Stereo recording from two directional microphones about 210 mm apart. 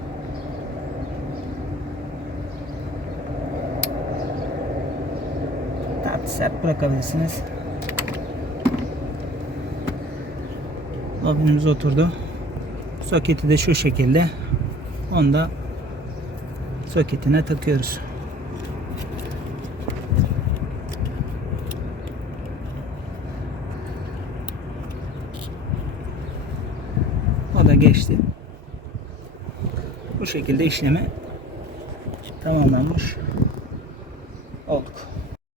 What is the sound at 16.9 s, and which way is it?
Speech, 55° right (ahead or behind).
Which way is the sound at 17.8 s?
45° right (ahead or behind).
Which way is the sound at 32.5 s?
50° right (ahead or behind).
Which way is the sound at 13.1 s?
55° right (ahead or behind).